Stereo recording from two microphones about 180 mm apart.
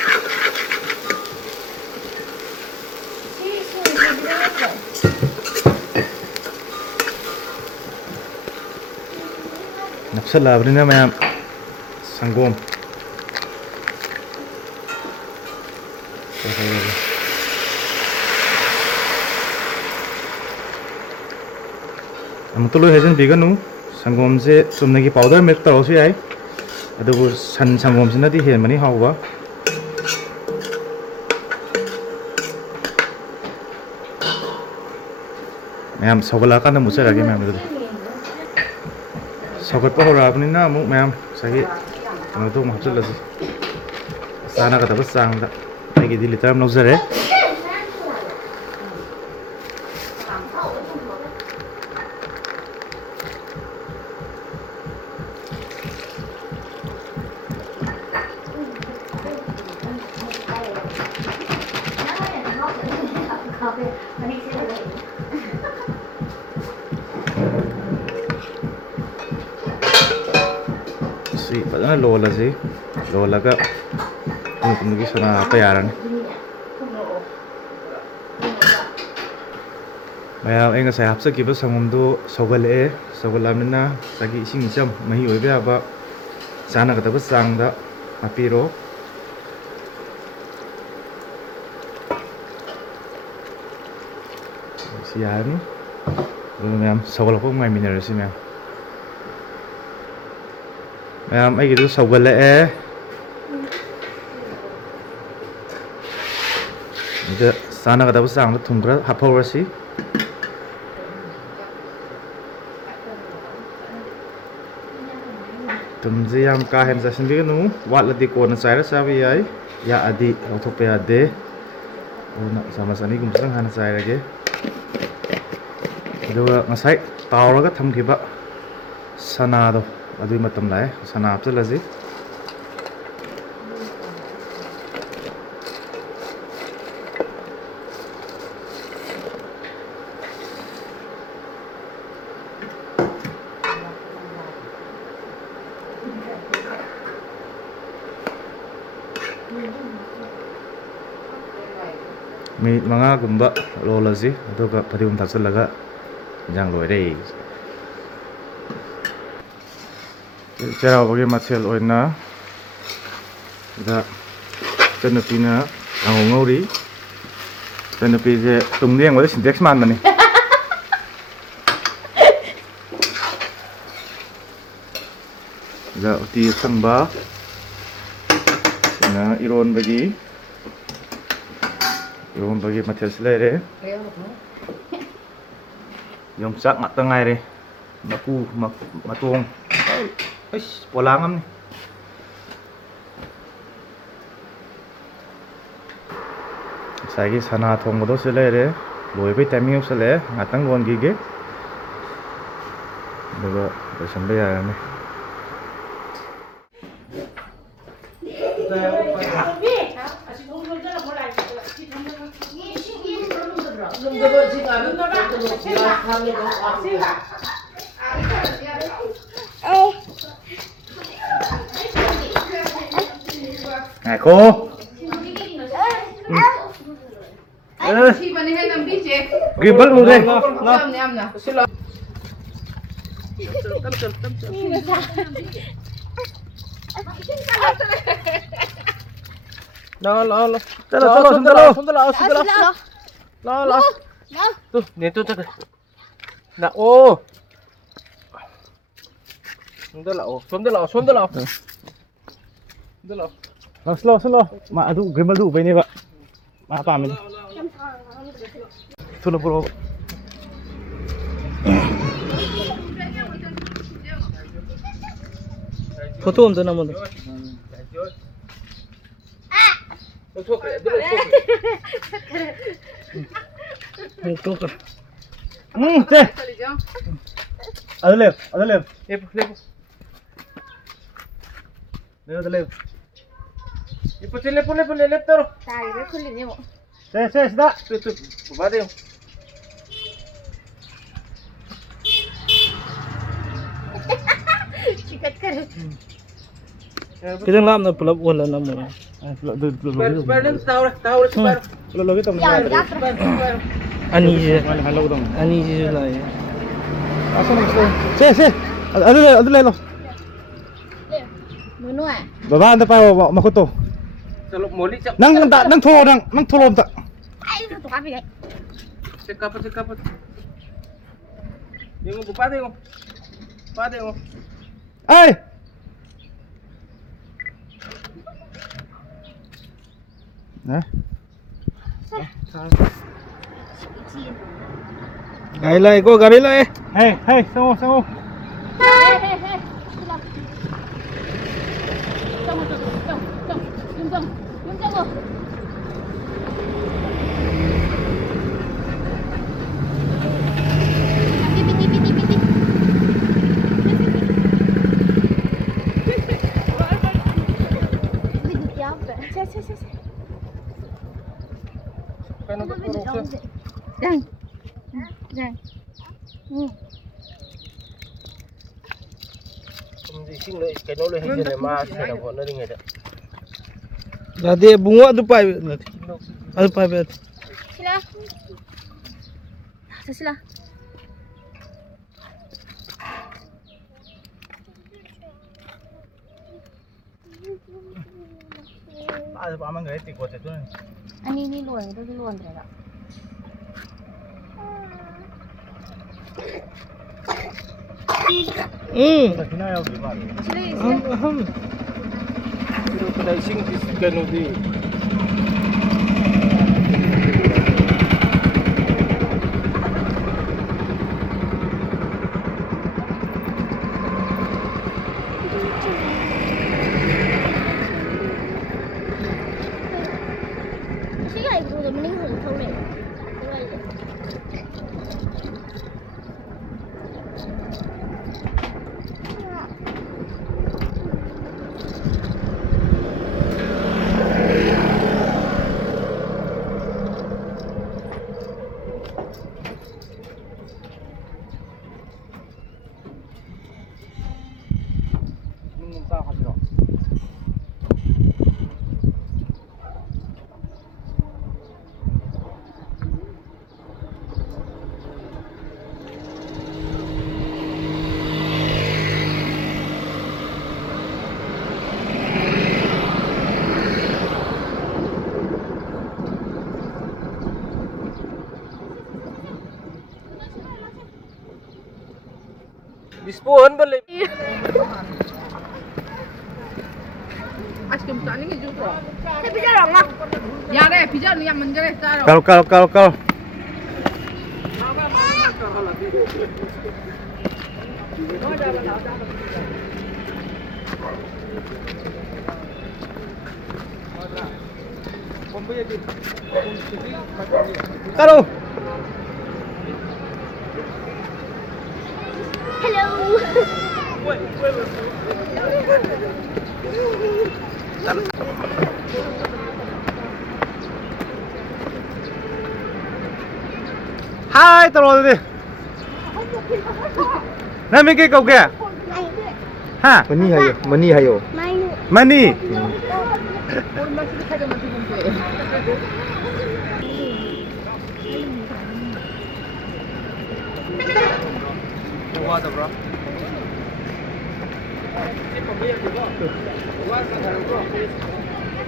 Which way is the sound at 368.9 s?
40° right (ahead or behind).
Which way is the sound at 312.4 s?
40° left (ahead or behind).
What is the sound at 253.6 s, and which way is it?
Speech, 40° right (ahead or behind).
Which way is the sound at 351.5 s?
30° right (ahead or behind).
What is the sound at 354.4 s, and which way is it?
Vehicle, 55° right (ahead or behind).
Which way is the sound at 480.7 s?
40° left (ahead or behind).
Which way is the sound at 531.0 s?
60° left (ahead or behind).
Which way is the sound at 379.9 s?
65° right (ahead or behind).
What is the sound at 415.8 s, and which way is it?
Vehicle, 35° right (ahead or behind).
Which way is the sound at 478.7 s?
35° right (ahead or behind).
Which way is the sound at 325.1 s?
45° left (ahead or behind).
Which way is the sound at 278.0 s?
25° right (ahead or behind).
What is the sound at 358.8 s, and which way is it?
Vehicle, 40° right (ahead or behind).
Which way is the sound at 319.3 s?
Centre (ahead or behind).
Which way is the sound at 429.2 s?
35° right (ahead or behind).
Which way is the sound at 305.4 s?
5° right (ahead or behind).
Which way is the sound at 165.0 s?
5° right (ahead or behind).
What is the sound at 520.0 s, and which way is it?
Speech, 10° right (ahead or behind).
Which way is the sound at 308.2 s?
40° left (ahead or behind).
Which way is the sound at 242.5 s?
35° left (ahead or behind).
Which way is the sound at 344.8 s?
25° right (ahead or behind).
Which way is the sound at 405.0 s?
30° right (ahead or behind).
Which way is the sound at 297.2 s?
10° right (ahead or behind).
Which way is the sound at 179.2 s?
5° right (ahead or behind).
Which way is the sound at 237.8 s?
25° left (ahead or behind).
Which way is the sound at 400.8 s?
Centre (ahead or behind).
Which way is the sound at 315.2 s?
30° left (ahead or behind).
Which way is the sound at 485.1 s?
65° left (ahead or behind).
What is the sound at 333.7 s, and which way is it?
Vehicle, 40° right (ahead or behind).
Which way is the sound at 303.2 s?
15° right (ahead or behind).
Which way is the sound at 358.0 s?
30° right (ahead or behind).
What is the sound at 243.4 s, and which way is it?
A man's voice, 5° left (ahead or behind).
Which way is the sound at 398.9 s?
5° right (ahead or behind).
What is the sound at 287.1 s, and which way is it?
Speech, 25° right (ahead or behind).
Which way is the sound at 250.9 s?
35° right (ahead or behind).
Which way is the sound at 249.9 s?
5° left (ahead or behind).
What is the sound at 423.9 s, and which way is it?
Vehicle, 35° right (ahead or behind).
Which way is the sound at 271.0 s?
10° left (ahead or behind).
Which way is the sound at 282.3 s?
10° right (ahead or behind).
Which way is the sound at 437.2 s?
40° right (ahead or behind).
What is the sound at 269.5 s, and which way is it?
Babbling, 55° left (ahead or behind).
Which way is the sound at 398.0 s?
30° right (ahead or behind).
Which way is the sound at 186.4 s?
Centre (ahead or behind).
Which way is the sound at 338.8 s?
25° right (ahead or behind).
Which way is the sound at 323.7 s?
5° right (ahead or behind).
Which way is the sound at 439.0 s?
35° right (ahead or behind).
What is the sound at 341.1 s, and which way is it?
Vehicle, 50° right (ahead or behind).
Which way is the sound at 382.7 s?
15° right (ahead or behind).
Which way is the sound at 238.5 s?
40° left (ahead or behind).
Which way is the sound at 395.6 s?
25° right (ahead or behind).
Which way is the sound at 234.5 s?
30° left (ahead or behind).